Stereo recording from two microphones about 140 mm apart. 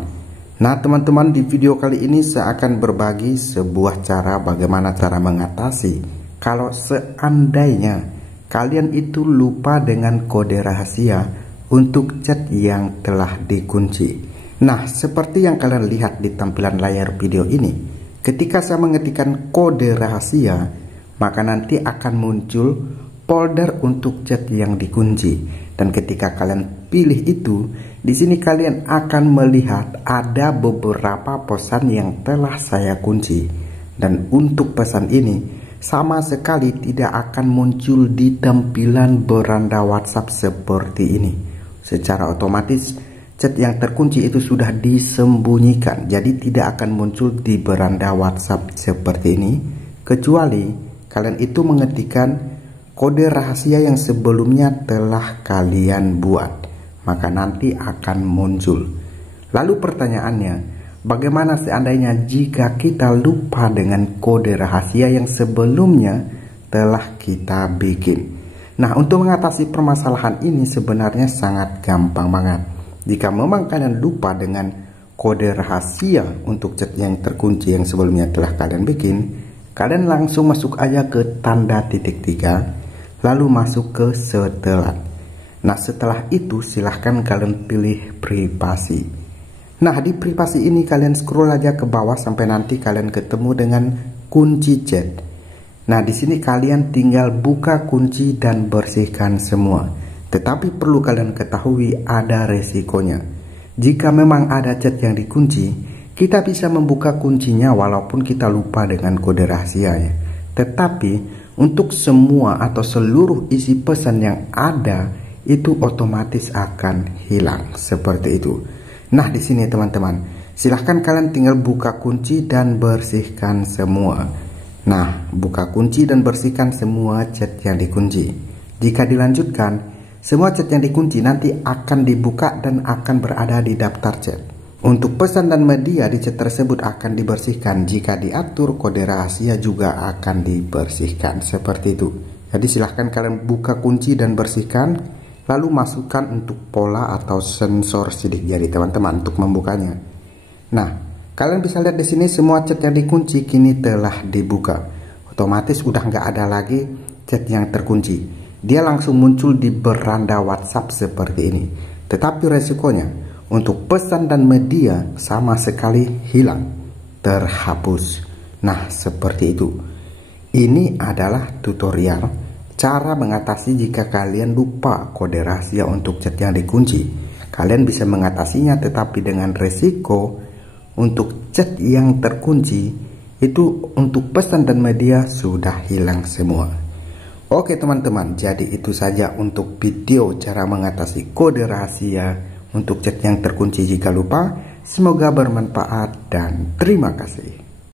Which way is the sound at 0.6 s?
20° left (ahead or behind).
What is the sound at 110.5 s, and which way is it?
Speech, 15° left (ahead or behind).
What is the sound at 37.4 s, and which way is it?
A woman's voice, 5° left (ahead or behind).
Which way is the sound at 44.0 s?
15° left (ahead or behind).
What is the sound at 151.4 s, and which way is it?
A man's voice, 30° left (ahead or behind).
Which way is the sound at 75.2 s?
15° left (ahead or behind).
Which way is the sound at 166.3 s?
30° left (ahead or behind).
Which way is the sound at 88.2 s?
15° left (ahead or behind).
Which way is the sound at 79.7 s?
15° left (ahead or behind).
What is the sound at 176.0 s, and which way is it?
Speech, 15° left (ahead or behind).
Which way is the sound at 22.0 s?
10° left (ahead or behind).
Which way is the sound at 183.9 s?
10° left (ahead or behind).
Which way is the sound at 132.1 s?
20° left (ahead or behind).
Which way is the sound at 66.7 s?
20° left (ahead or behind).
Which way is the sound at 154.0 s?
25° left (ahead or behind).